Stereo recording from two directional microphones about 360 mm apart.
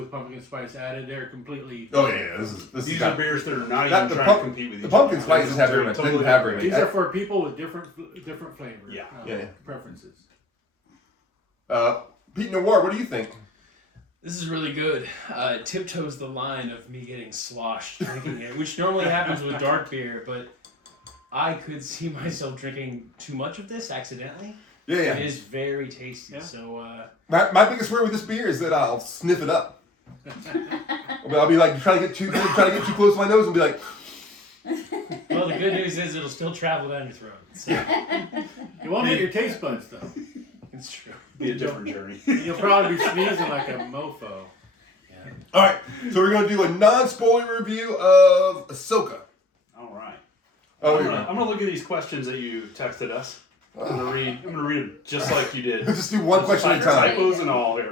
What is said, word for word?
pumpkin spice added. They're completely. Oh yeah, this is this these is are got, beers that are not that, even the trying pump, to compete with each other. The pumpkin spices have very much totally have very These are for people with different different flavors. Yeah, uh, yeah, preferences. Uh, Pete Noir, what do you think? This is really good. Uh, it tiptoes the line of me getting sloshed drinking it, which normally happens with dark beer, but I could see myself drinking too much of this accidentally. Yeah, yeah. It is very tasty. Yeah. So uh, my my biggest worry with this beer is that I'll sniff it up. I'll be like trying to get too trying to get too close to my nose and be like. Well, the good news is it'll still travel down your throat. So. You won't hit your taste buds though. It's true. Be a different journey. You'll probably be sneezing like a mofo. Yeah. All right, so we're going to do a non-spoiler review of Ahsoka. All right. Oh, I'm going to look at these questions that you texted us. I'm going to read. I'm going to read them just like you did. Just do one question at a time. Typos and all here.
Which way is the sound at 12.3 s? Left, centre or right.
Centre.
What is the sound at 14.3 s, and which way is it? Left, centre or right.
Speech, right.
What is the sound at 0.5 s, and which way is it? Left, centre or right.
A man's voice, centre.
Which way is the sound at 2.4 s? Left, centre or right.
Centre.